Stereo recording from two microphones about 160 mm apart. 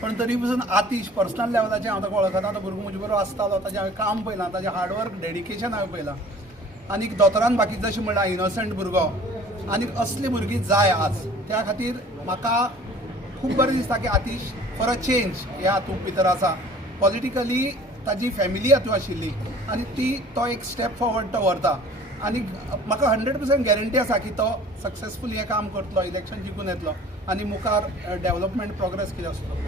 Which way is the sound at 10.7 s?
20° right (ahead or behind).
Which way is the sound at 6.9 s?
20° right (ahead or behind).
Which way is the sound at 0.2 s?
10° right (ahead or behind).